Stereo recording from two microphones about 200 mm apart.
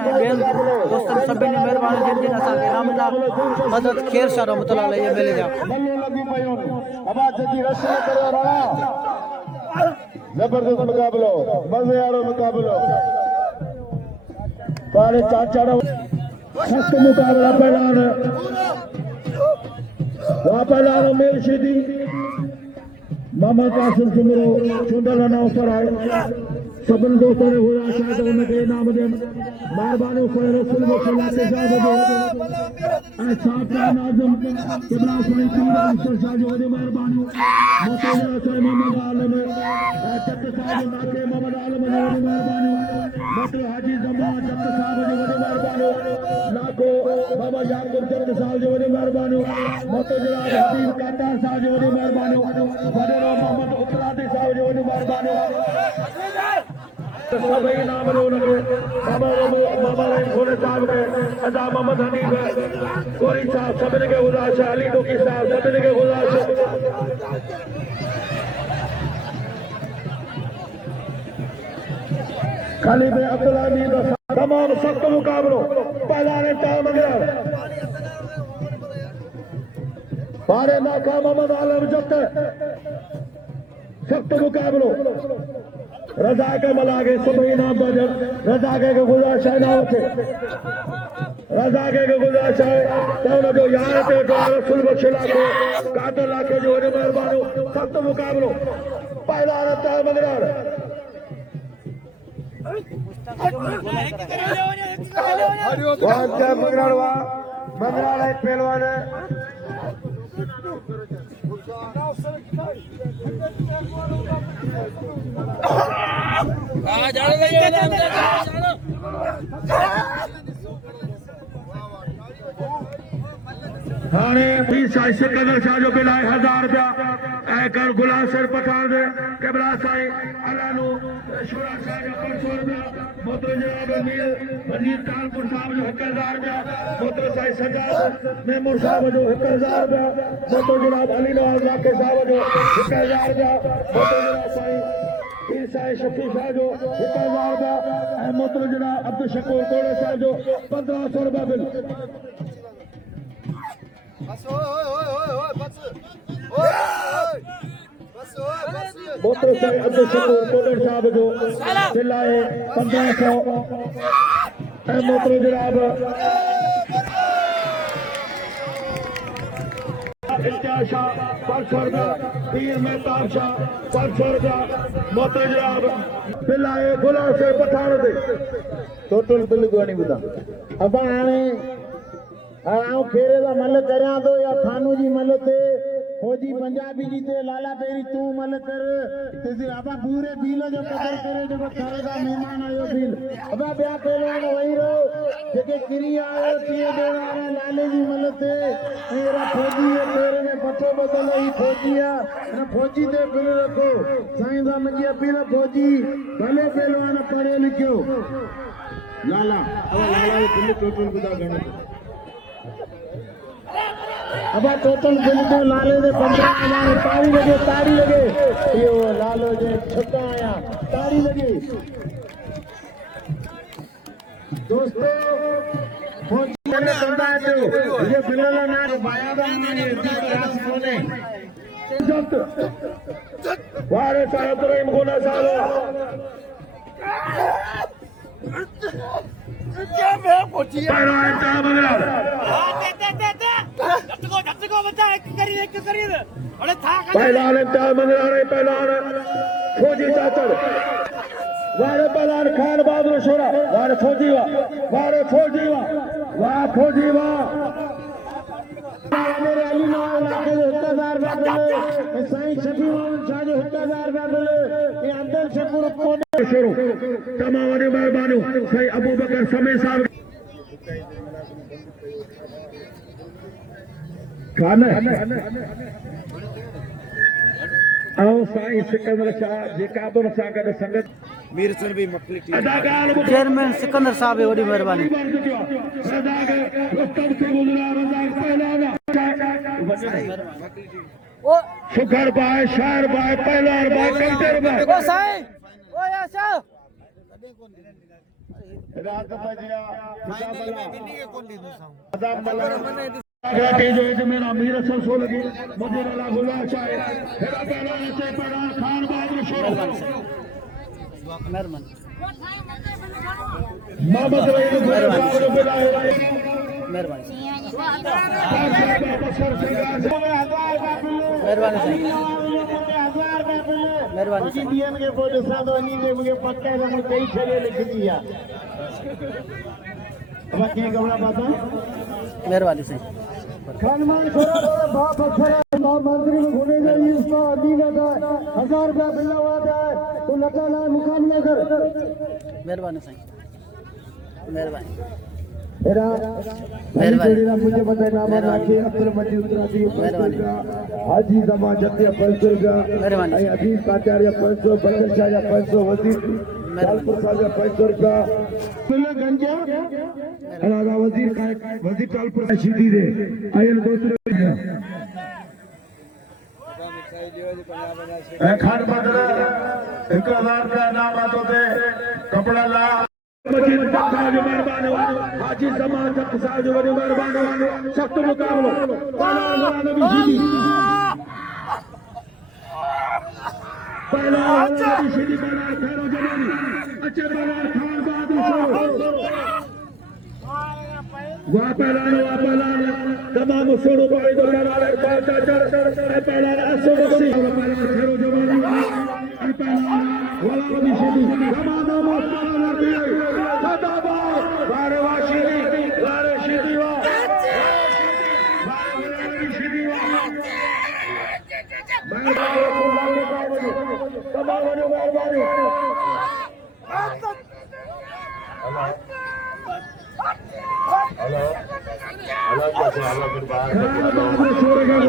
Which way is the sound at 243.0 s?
35° right (ahead or behind).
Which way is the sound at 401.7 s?
20° right (ahead or behind).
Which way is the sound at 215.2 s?
10° left (ahead or behind).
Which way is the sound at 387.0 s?
55° right (ahead or behind).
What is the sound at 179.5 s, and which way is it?
A man's voice, 20° left (ahead or behind).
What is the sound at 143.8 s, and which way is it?
A man's voice, 40° left (ahead or behind).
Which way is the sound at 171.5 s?
25° right (ahead or behind).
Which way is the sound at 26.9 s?
45° left (ahead or behind).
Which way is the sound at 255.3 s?
10° left (ahead or behind).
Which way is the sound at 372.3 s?
65° right (ahead or behind).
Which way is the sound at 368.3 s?
70° right (ahead or behind).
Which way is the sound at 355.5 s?
30° left (ahead or behind).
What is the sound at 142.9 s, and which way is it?
Music, 55° left (ahead or behind).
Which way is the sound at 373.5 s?
15° right (ahead or behind).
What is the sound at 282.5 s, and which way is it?
A man's voice, 30° right (ahead or behind).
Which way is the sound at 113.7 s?
30° left (ahead or behind).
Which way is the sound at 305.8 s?
40° right (ahead or behind).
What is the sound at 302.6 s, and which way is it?
A man's voice, 10° right (ahead or behind).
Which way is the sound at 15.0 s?
15° left (ahead or behind).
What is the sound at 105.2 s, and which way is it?
Speech, 20° right (ahead or behind).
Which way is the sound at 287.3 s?
45° right (ahead or behind).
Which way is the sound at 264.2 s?
10° right (ahead or behind).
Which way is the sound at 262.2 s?
20° right (ahead or behind).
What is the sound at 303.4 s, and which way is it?
A man's voice, 35° right (ahead or behind).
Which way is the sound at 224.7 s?
45° left (ahead or behind).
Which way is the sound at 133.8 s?
45° left (ahead or behind).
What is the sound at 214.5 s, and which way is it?
A woman's voice, 30° left (ahead or behind).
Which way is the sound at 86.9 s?
35° left (ahead or behind).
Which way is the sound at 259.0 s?
Centre (ahead or behind).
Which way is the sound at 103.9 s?
30° right (ahead or behind).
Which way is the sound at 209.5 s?
50° left (ahead or behind).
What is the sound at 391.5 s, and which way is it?
A man's voice, 50° right (ahead or behind).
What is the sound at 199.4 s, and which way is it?
A man's voice, 15° left (ahead or behind).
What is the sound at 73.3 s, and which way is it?
A man's voice, 15° left (ahead or behind).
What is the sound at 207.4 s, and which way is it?
A man's voice, 55° left (ahead or behind).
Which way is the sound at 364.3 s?
50° right (ahead or behind).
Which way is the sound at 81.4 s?
45° left (ahead or behind).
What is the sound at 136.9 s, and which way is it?
A man's voice, 35° left (ahead or behind).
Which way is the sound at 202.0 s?
45° left (ahead or behind).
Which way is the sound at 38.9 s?
40° left (ahead or behind).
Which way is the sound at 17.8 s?
25° left (ahead or behind).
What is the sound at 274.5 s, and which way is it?
A man's voice, 40° right (ahead or behind).